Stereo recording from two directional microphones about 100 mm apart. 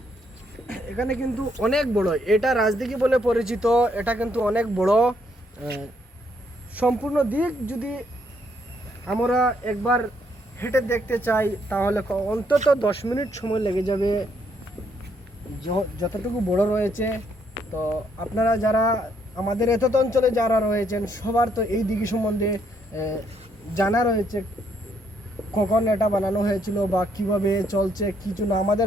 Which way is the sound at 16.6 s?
20° left (ahead or behind).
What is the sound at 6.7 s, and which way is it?
Speech, 10° right (ahead or behind).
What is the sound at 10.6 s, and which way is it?
Speech, 25° left (ahead or behind).